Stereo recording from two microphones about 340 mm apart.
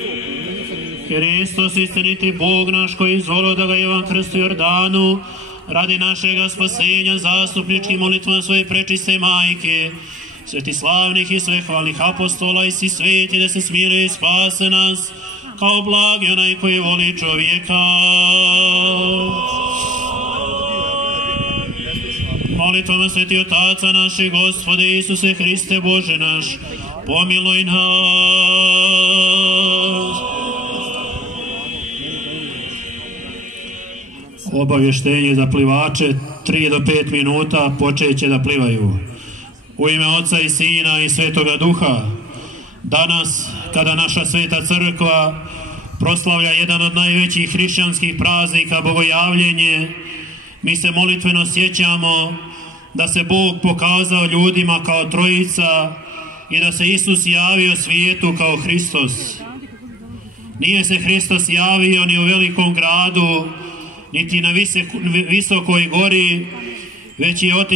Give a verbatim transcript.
Hristos, istiniti Bog naš, koji izvolio da ga je vam krstu Jordanu, radi našega spasenja, zastupničkim molitvom svoje prečiste majke, sveti slavnih i svehvalnih apostola i si sveti, da se smire i spase nas, kao blagi onaj koji voli čovjeka. Molitvama sveti Otaca naše, Gospode Isuse Hriste Bože naš, pomiluj nas. Obavještenje za plivače, tri do pet minuta počeće da plivaju. U ime Oca i Sina i Svetoga Duha, danas kada naša Sveta Crkva proslavlja jedan od najvećih hrišćanskih praznika, Bogojavljenje, mi se molitveno sjećamo da se Bog pokazao ljudima kao Trojica i da se Isus javio svijetu kao Hristos. Nije se Hristos javio ni u velikom gradu, niti na visokoj gori, već je otišao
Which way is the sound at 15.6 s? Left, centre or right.
Right.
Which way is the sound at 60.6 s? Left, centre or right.
Right.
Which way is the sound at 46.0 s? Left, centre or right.
Right.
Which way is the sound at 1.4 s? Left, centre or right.
Centre.